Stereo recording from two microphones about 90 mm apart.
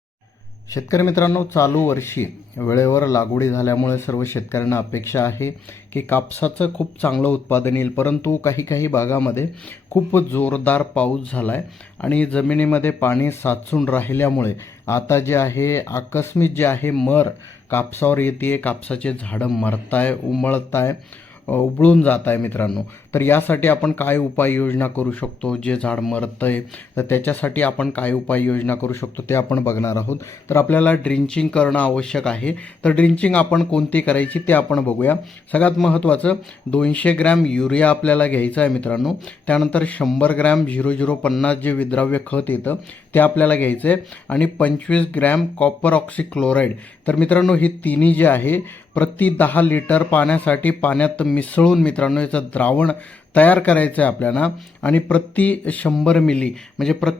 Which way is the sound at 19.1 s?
15° left (ahead or behind).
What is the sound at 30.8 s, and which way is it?
Speech, 15° left (ahead or behind).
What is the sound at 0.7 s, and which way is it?
A man's voice, 40° left (ahead or behind).